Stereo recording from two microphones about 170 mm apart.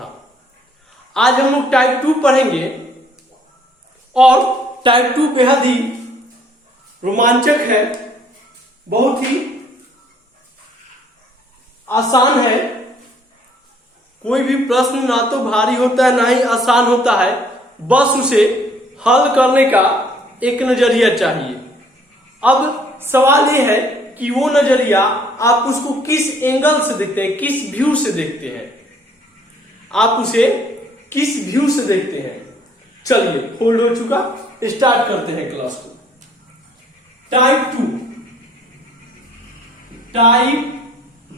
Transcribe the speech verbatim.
आज हम लोग टाइप टू पढ़ेंगे और टाइप टू बेहद ही रोमांचक है, बहुत ही आसान है। कोई भी प्रश्न ना तो भारी होता है ना ही आसान होता है, बस उसे हल करने का एक नजरिया चाहिए। अब सवाल यह है कि वो नजरिया आप उसको किस एंगल से देखते हैं, किस व्यू से देखते हैं, आप उसे किस व्यू से देखते हैं। चलिए, फोल्ड हो चुका, स्टार्ट करते हैं क्लास को। Type two, type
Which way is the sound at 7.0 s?
50° right (ahead or behind).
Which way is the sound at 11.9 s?
20° left (ahead or behind).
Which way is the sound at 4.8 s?
30° right (ahead or behind).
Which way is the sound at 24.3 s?
Centre (ahead or behind).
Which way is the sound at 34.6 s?
25° right (ahead or behind).